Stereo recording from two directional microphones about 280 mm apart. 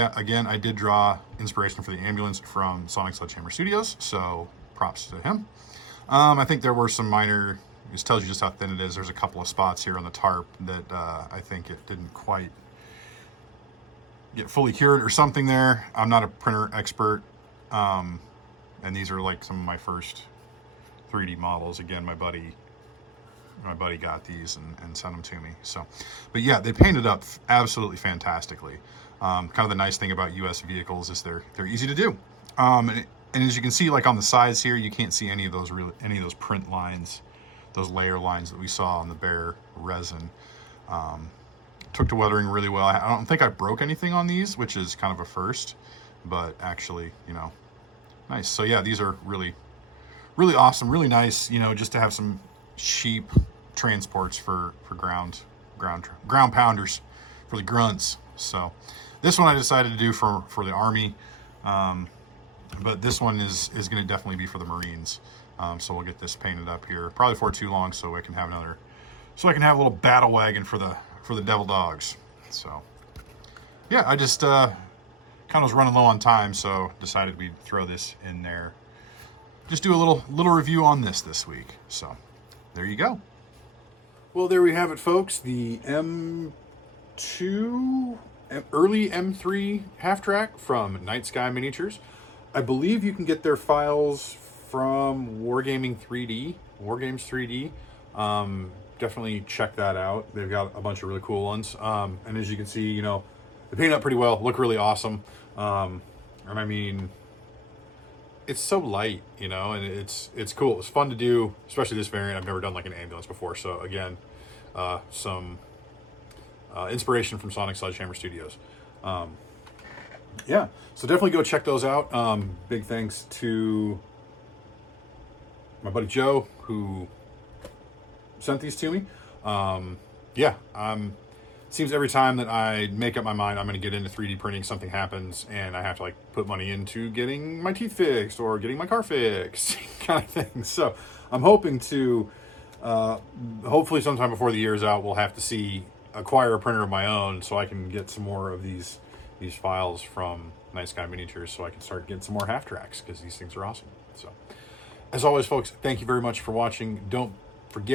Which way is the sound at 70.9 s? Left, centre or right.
Centre.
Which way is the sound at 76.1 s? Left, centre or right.
Centre.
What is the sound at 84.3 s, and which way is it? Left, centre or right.
Speech, centre.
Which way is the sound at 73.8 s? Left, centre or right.
Centre.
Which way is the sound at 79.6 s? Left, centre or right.
Centre.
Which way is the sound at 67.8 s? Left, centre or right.
Centre.